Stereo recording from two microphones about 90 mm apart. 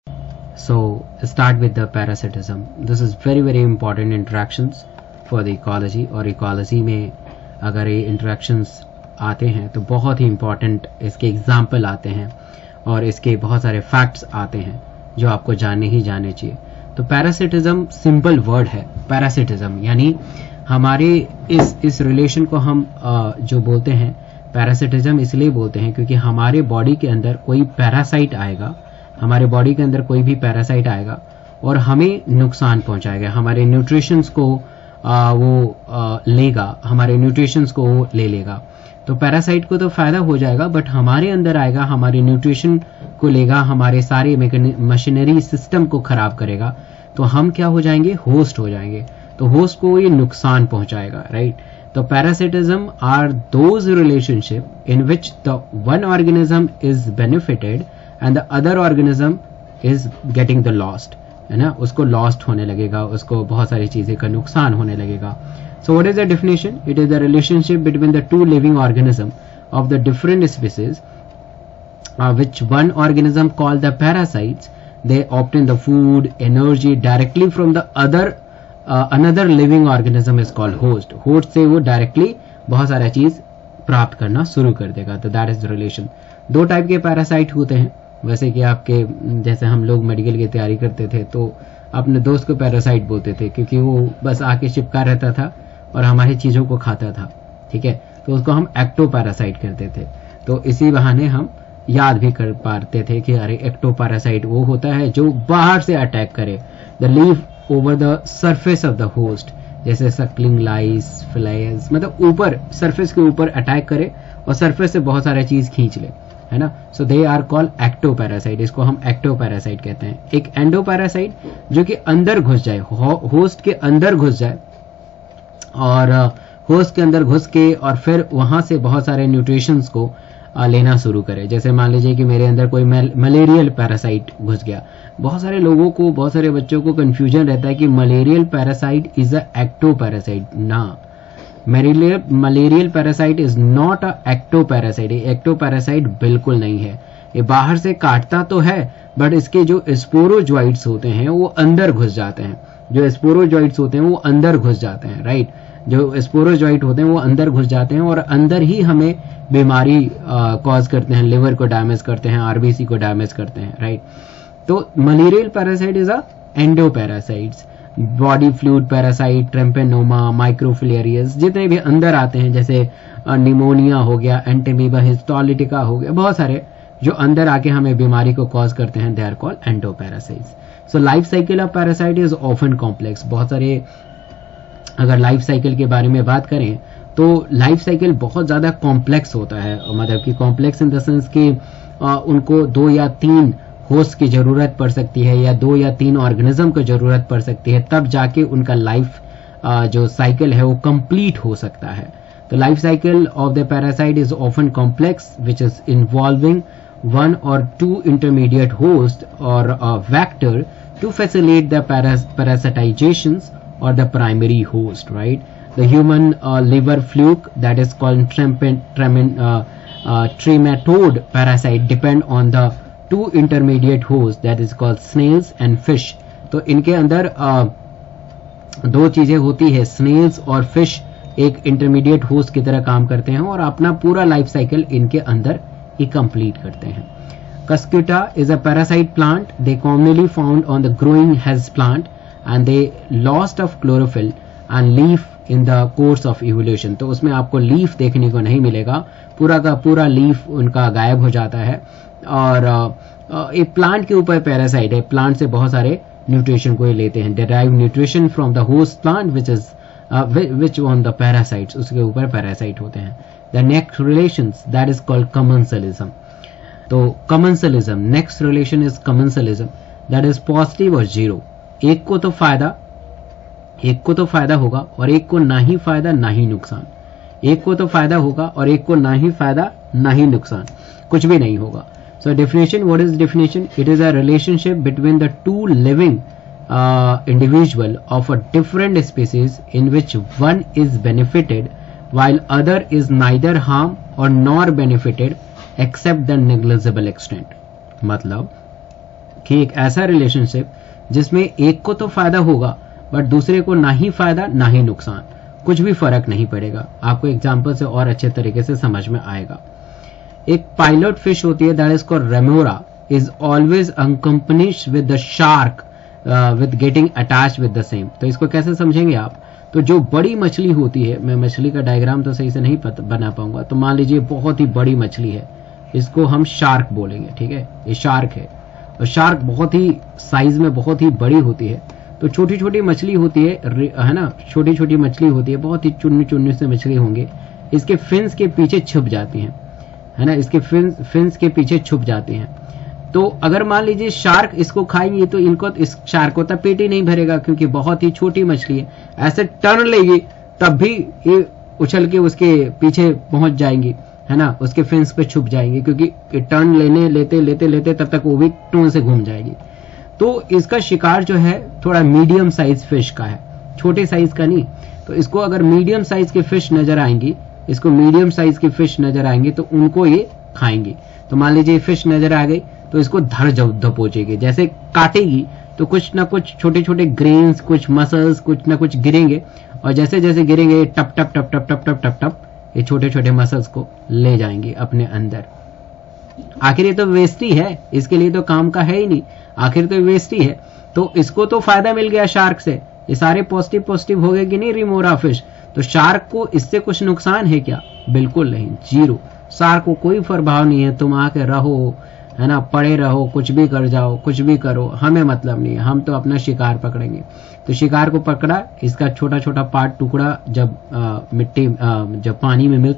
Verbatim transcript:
So start with the parasitism. This is very very important interactions for the ecology, और ecology में अगर ये interactions आते हैं तो बहुत ही important इसके example आते हैं और इसके बहुत सारे facts आते हैं जो आपको जानने ही जाने चाहिए. तो parasitism simple word है. parasitism यानी हमारे इस इस रिलेशन को हम आ, जो बोलते हैं पैरासिटिज्म इसलिए बोलते हैं क्योंकि हमारे बॉडी के अंदर कोई पैरासाइट आएगा, हमारे बॉडी के अंदर कोई भी पैरासाइट आएगा और हमें नुकसान पहुंचाएगा, हमारे न्यूट्रिशंस को आ, वो आ, लेगा, हमारे न्यूट्रिशंस को वो ले लेगा. तो पैरासाइट को तो फायदा हो जाएगा बट हमारे अंदर आएगा, हमारे न्यूट्रिशन को लेगा, हमारे सारे मशीनरी सिस्टम को खराब करेगा. तो हम क्या हो जाएंगे, होस्ट हो जाएंगे. तो होस्ट को ये नुकसान पहुंचाएगा, राइट. तो parasitism are those relationship in which the one organism is benefited and the other organism is getting the lost, है ना. उसको लॉस्ट होने लगेगा, उसको बहुत सारी चीजें का नुकसान होने लगेगा. So what is the definition? It is the relationship between the two living organisms of the different species, uh, which one organism called the parasites. They obtain the food, energy directly from the other uh, another living organism is called host. Host से वो directly बहुत सारा चीज प्राप्त करना शुरू कर देगा. तो that is the relation. दो टाइप के पैरासाइट होते हैं. वैसे कि आपके जैसे हम लोग मेडिकल की तैयारी करते थे तो अपने दोस्त को पैरासाइट बोलते थे क्योंकि वो बस आके चिपका रहता था और हमारी चीजों को खाता था, ठीक है. तो उसको हम एक्टोपैरासाइट करते थे. तो इसी बहाने हम याद भी कर पाते थे कि अरे एक्टोपैरासाइट वो होता है जो बाहर से अटैक करे. The leave over the surface of the host, जैसे सक्लिंग लाइस, फ्लाइज, मतलब ऊपर सरफेस के ऊपर अटैक करे और सरफेस से बहुत सारा चीज खींच ले, है ना. सो दे आर कॉल्ड एक्टोपैरासाइट. इसको हम एक्टोपैरासाइट कहते हैं. एक एंडोपैरासाइट जो कि अंदर घुस जाए, होस्ट के अंदर घुस जाए और होस्ट के अंदर घुस के और फिर वहां से बहुत सारे न्यूट्रिशंस को लेना शुरू करे. जैसे मान लीजिए कि मेरे अंदर कोई मलेरियल पैरासाइट घुस गया. बहुत सारे लोगों को, बहुत सारे बच्चों को कंफ्यूजन रहता है कि malarial parasite is a ectoparasite. ना, malarial malarial parasite is not a ectoparasite. Ectoparasite बिल्कुल नहीं है. ये बाहर से काटता तो है बट इसके जो स्पोरोजॉइड्स होते हैं वो अंदर घुस जाते हैं. जो स्पोरोजॉइड्स होते हैं वो अंदर घुस जाते हैं, राइट. जो स्पोरोजॉइड होते हैं वो अंदर घुस जाते हैं और अंदर ही हमें बीमारी कॉज करते हैं, लिवर को डैमेज करते हैं, आरबीसी को डैमेज करते हैं, राइट. तो malarial parasite is a endoparasites. Body fluid parasite, ट्रेम्पेनोमा, माइक्रोफिलेरियस, जितने भी अंदर आते हैं जैसे निमोनिया हो गया, एंटीमीबा हिस्टोलिटिका हो गया, बहुत सारे जो अंदर आके हमें बीमारी को कॉज करते हैं, they are called endoparasites. So life cycle of parasite is often complex. बहुत सारे अगर लाइफ साइकिल के बारे में बात करें तो लाइफ साइकिल बहुत ज्यादा कॉम्प्लेक्स होता है. मतलब कि कॉम्प्लेक्स इन द सेंस कि उनको दो या तीन होस्ट की जरूरत पड़ सकती है या दो या तीन ऑर्गेनिज्म की जरूरत पड़ सकती है, तब जाके उनका लाइफ जो साइकिल है वो कंप्लीट हो सकता है. तो life cycle of the parasite is often complex which is involving one or two intermediate host or a vector to facilitate the paras parasitizations or the primary host, right. The human uh, liver fluke, that is called tremen, tremen, uh, uh, trematode parasite, depend on the two intermediate hosts, that is called snails and fish. तो इनके अंदर आ, दो चीजें होती है, Snell's और fish एक intermediate host की तरह काम करते हैं और अपना पूरा लाइफ साइकिल इनके अंदर ही कंप्लीट करते हैं। Cuscuta is a parasite plant. They commonly found on the growing hedge plant and they lost of chlorophyll and leaf in the course of evolution. तो उसमें आपको लीफ देखने को नहीं मिलेगा, पूरा का पूरा लीफ उनका गायब हो जाता है। और एक प्लांट के ऊपर पैरासाइट है, प्लांट से बहुत सारे न्यूट्रिशन को लेते हैं, derive nutrition from the host plant which is which on the parasites, उसके ऊपर पैरासाइट होते हैं। The next relations that is called commensalism. तो commensalism, next relation is commensalism, that is positive और जीरो। एक को तो फायदा एक को तो फायदा होगा और एक को ना ही फायदा ना ही नुकसान, एक को तो फायदा होगा और एक को ना ही फायदा ना ही नुकसान, कुछ भी नहीं होगा। So definition, what is definition? It is a relationship between the two living individual of a different species in which one is benefited while other is neither harm or nor benefited except the negligible extent। मतलब कि एक ऐसा relationship जिसमें एक को तो फायदा होगा बट दूसरे को ना ही फायदा ना ही नुकसान, कुछ भी फर्क नहीं पड़ेगा। आपको एग्जांपल से और अच्छे तरीके से समझ में आएगा। एक पायलट फिश होती है that is called remora, is always accompanied with the shark with getting attached with the same. तो इसको कैसे समझेंगे आप? तो जो बड़ी मछली होती है, मैं मछली का डायग्राम तो सही से नहीं बना पाऊंगा, तो मान लीजिए बहुत ही बड़ी मछली है, इसको हम शार्क बोलेंगे, ठीक है, ये शार्क है। और शार्क बहुत ही साइज में बहुत ही बड़ी होती है। तो छोटी छोटी मछली होती है है ना, छोटी छोटी मछली होती है, बहुत ही चुन्नी चुन्नी से मछली होंगे, इसके फिन्स के पीछे छुप जाती हैं, है ना, इसके फिन्स फिन्स के पीछे छुप जाती हैं। तो अगर मान लीजिए शार्क इसको खाएंगे तो इनको इस शार्क को तब पेट ही नहीं भरेगा क्योंकि बहुत ही छोटी मछली है। ऐसे टर्न लेगी तब भी ये उछल के उसके पीछे पहुंच जाएंगी, है ना, उसके फिन्स पे छुप जाएंगे क्योंकि ये टर्न लेने लेते लेते लेते तब तक वो भी टून से घूम जाएगी। तो इसका शिकार जो है थोड़ा मीडियम साइज फिश का है, छोटे साइज का नहीं। तो इसको अगर मीडियम साइज के फिश नजर आएंगी, इसको मीडियम साइज के फिश नजर आएंगे तो उनको ये खाएंगी। तो मान लीजिए फिश नजर आ गई तो इसको धर दबोचेगी, जैसे काटेगी तो कुछ ना कुछ छोटे छोटे ग्रेन्स, कुछ मसल्स, कुछ ना कुछ गिरेंगे और जैसे जैसे गिरेंगे टप टप टप टप टप टप टप टप ये छोटे छोटे मसल्स को ले जाएंगे अपने अंदर। आखिर ये तो वेस्ट ही है, इसके लिए तो काम का है ही नहीं, आखिर तो वेस्ट ही है। तो इसको तो फायदा मिल गया शार्क से, ये सारे पॉजिटिव पॉजिटिव हो गए कि नहीं रेमोरा फिश। तो शार्क को इससे कुछ नुकसान है क्या? बिल्कुल नहीं, जीरो। शार्क को कोई प्रभाव नहीं है, तुम आके रहो, है ना, पड़े रहो, कुछ भी कर जाओ, कुछ भी करो, हमें मतलब नहीं है, हम तो अपना शिकार पकड़ेंगे। तो शिकार को पकड़ा, इसका छोटा छोटा पार्ट टुकड़ा जब आ, मिट्टी आ, जब पानी में मिलता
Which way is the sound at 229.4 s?
10° right (ahead or behind).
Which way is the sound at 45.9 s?
5° right (ahead or behind).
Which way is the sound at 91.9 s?
10° right (ahead or behind).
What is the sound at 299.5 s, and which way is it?
Speech, 10° right (ahead or behind).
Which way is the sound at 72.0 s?
10° right (ahead or behind).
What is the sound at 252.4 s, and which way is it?
Speech, 10° right (ahead or behind).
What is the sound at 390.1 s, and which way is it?
Speech, 10° right (ahead or behind).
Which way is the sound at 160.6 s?
10° right (ahead or behind).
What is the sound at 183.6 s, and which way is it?
A man's voice, 10° right (ahead or behind).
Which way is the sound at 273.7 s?
10° right (ahead or behind).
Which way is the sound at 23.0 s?
15° right (ahead or behind).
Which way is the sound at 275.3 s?
10° right (ahead or behind).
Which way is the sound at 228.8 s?
5° right (ahead or behind).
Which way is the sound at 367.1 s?
10° right (ahead or behind).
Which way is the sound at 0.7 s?
5° right (ahead or behind).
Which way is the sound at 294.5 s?
5° right (ahead or behind).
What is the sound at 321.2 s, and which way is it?
A man's voice, 10° right (ahead or behind).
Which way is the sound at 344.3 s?
15° right (ahead or behind).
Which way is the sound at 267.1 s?
10° right (ahead or behind).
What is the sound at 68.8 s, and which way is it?
Speech, 15° right (ahead or behind).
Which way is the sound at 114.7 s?
10° right (ahead or behind).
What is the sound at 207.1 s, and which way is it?
Speech, 15° right (ahead or behind).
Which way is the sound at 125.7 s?
10° right (ahead or behind).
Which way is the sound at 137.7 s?
10° right (ahead or behind).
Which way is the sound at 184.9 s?
5° right (ahead or behind).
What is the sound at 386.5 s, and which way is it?
Speech, 15° right (ahead or behind).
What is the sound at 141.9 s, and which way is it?
A man's voice, 10° right (ahead or behind).